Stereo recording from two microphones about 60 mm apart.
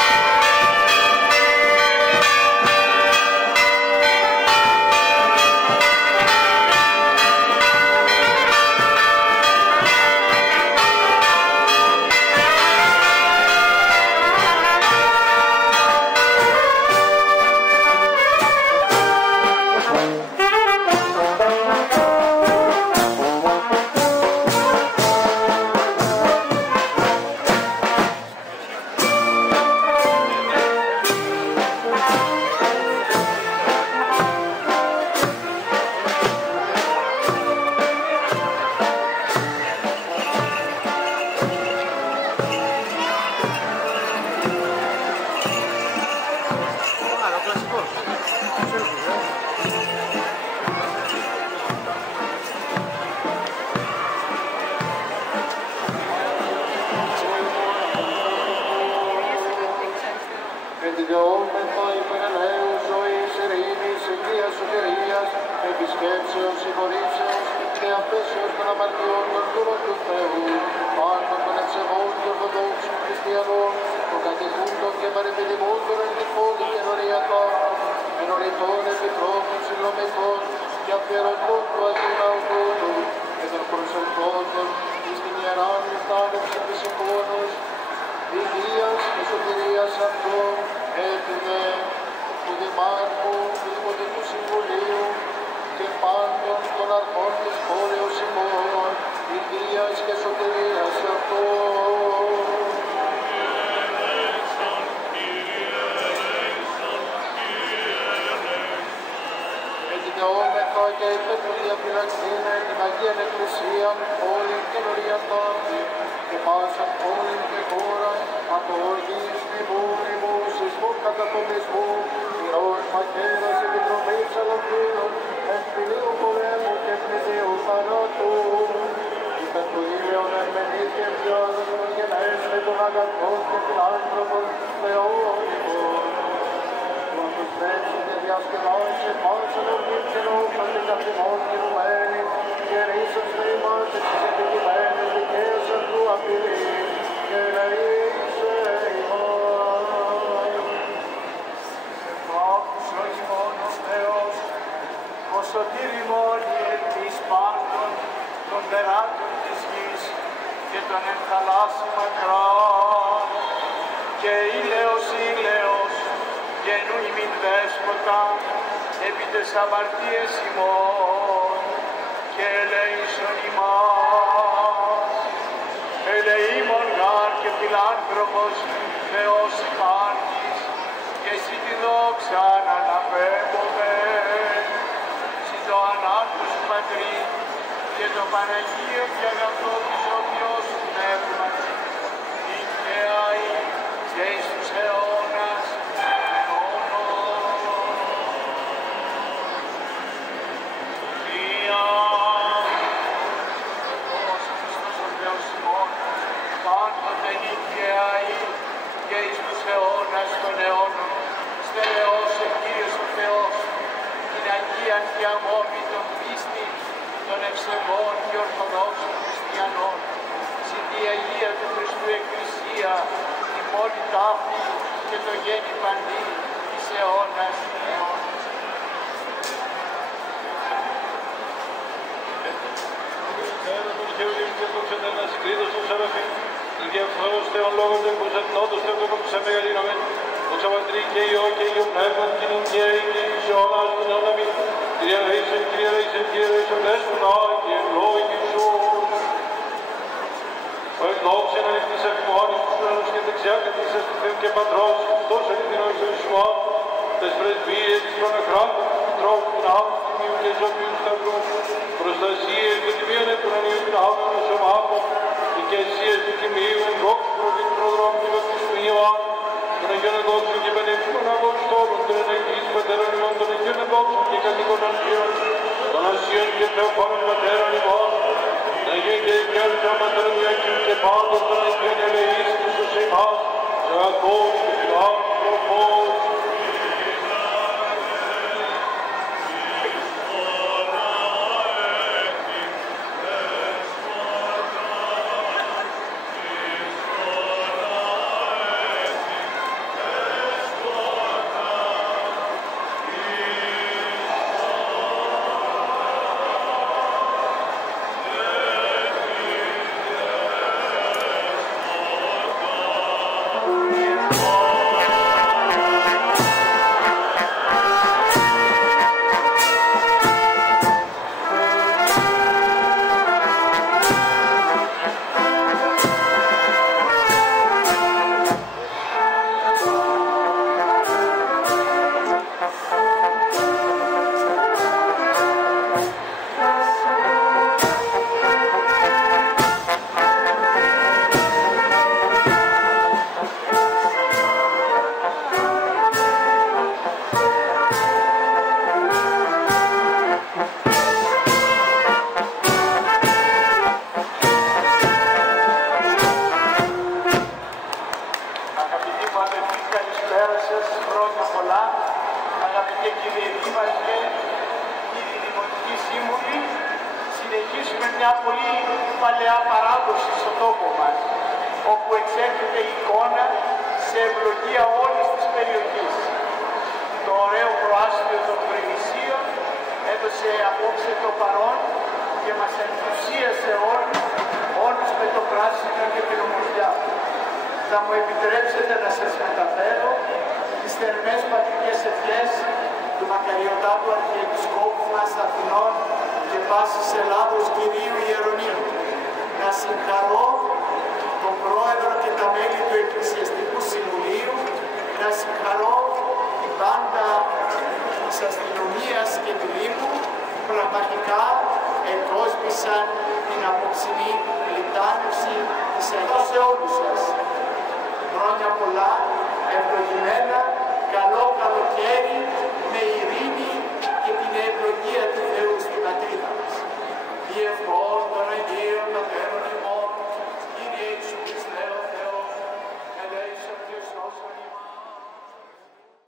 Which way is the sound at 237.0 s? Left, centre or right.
Centre.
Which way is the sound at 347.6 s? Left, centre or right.
Left.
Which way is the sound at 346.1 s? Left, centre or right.
Left.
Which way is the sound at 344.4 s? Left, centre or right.
Left.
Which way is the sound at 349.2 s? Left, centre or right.
Left.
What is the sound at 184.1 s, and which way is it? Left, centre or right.
Vehicle, centre.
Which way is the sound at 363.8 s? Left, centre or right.
Centre.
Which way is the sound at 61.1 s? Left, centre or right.
Right.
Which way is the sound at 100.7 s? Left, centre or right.
Centre.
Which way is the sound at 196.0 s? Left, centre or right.
Centre.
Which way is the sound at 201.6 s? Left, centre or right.
Centre.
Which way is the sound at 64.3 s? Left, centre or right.
Centre.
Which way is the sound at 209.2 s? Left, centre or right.
Centre.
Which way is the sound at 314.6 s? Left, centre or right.
Left.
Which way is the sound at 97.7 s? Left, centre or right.
Centre.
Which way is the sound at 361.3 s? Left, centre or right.
Centre.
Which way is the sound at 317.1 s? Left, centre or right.
Left.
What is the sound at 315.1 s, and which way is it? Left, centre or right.
Music, left.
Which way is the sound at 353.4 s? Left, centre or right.
Left.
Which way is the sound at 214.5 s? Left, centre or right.
Centre.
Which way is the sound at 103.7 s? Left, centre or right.
Centre.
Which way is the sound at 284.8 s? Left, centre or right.
Centre.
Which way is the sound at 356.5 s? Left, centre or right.
Left.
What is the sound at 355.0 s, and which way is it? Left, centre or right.
Brass instrument, left.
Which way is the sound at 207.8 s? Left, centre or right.
Centre.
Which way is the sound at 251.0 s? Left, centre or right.
Centre.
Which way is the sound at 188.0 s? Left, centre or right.
Centre.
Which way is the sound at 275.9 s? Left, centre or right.
Centre.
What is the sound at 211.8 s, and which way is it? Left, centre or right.
Speech, centre.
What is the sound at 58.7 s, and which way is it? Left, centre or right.
Vehicle, centre.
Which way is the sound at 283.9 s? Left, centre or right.
Centre.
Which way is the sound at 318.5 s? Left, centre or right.
Left.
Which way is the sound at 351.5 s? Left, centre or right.
Left.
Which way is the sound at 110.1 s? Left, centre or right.
Centre.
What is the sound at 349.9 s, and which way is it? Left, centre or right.
Music, left.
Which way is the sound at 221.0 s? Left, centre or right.
Centre.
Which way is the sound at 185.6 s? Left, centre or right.
Centre.